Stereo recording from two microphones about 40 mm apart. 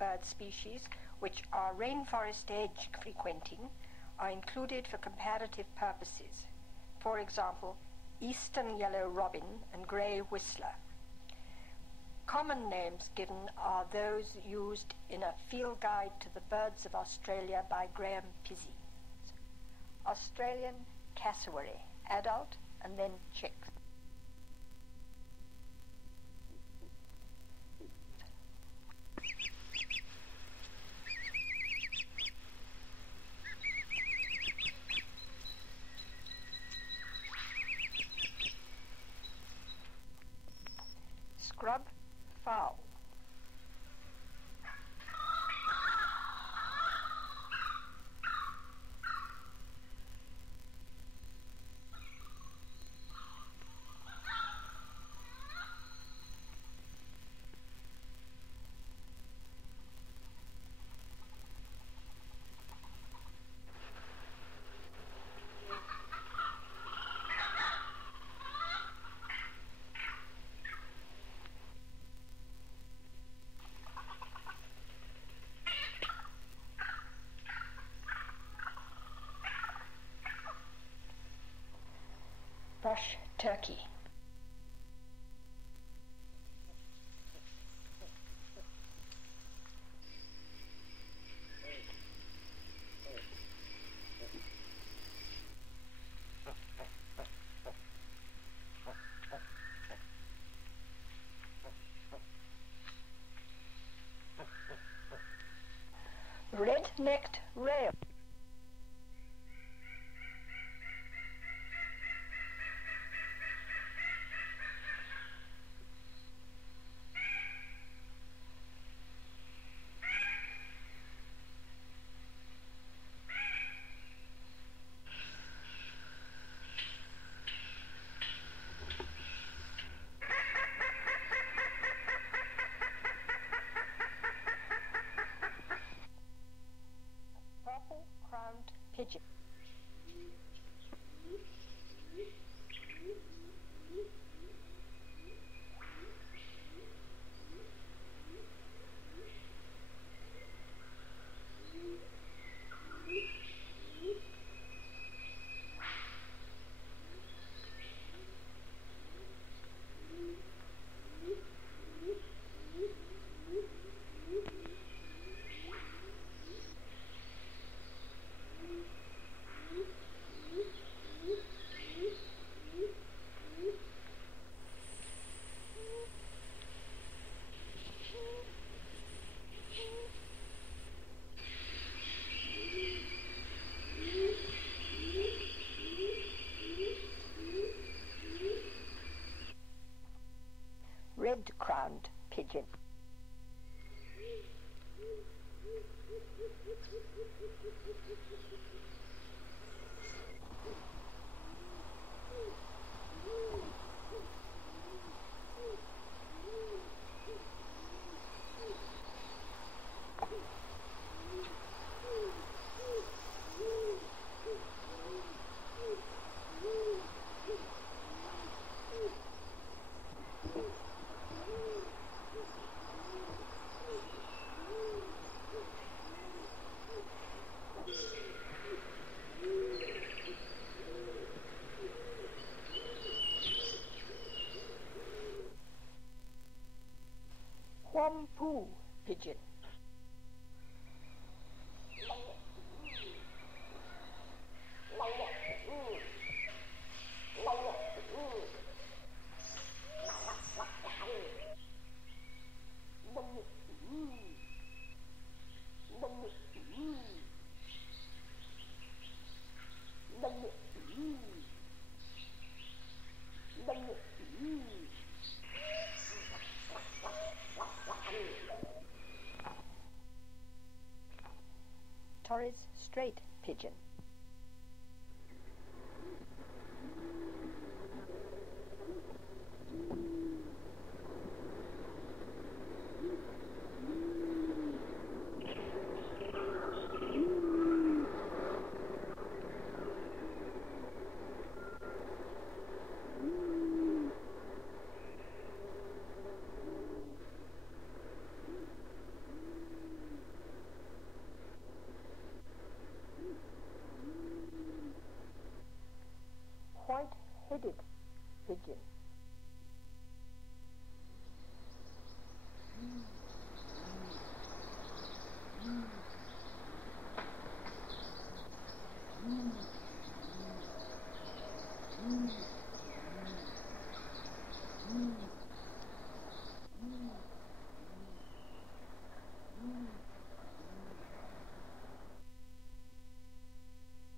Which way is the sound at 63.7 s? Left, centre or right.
Left.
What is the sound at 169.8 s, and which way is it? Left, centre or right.
Bird, left.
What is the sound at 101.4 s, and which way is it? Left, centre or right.
Music, left.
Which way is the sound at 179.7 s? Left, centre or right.
Left.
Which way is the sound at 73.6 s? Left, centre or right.
Left.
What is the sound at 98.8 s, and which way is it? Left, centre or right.
Chicken, left.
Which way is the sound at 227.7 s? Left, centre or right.
Left.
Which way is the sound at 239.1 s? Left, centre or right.
Left.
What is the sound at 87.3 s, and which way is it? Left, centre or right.
Music, left.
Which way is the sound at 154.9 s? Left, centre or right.
Left.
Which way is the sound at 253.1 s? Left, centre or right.
Left.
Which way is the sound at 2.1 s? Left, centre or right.
Left.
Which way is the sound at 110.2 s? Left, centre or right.
Left.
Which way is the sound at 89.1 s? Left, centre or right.
Left.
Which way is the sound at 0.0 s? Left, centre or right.
Left.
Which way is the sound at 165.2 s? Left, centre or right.
Left.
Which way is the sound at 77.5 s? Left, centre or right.
Left.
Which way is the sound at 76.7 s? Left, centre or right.
Left.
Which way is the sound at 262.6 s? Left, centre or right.
Left.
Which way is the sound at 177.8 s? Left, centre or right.
Left.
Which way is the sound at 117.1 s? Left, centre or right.
Left.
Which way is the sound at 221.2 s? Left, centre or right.
Left.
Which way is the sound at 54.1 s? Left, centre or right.
Left.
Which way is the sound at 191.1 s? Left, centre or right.
Left.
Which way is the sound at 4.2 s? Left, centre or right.
Left.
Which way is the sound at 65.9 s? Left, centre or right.
Left.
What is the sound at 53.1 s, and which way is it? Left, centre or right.
Music, left.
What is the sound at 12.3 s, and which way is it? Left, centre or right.
A woman's voice, left.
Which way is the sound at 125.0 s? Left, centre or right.
Left.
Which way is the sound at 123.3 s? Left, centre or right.
Left.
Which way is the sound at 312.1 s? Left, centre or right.
Left.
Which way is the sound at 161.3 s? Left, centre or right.
Left.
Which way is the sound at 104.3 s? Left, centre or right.
Left.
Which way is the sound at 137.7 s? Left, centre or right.
Left.